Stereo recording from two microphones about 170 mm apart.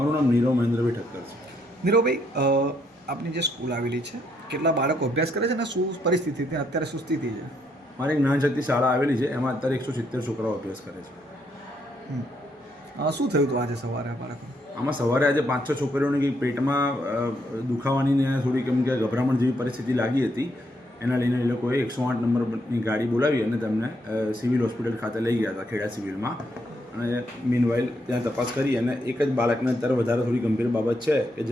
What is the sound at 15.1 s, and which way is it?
A man's voice, 15° right (ahead or behind).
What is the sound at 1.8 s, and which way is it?
A man's voice, 75° right (ahead or behind).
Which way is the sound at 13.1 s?
80° right.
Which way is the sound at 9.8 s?
30° right (ahead or behind).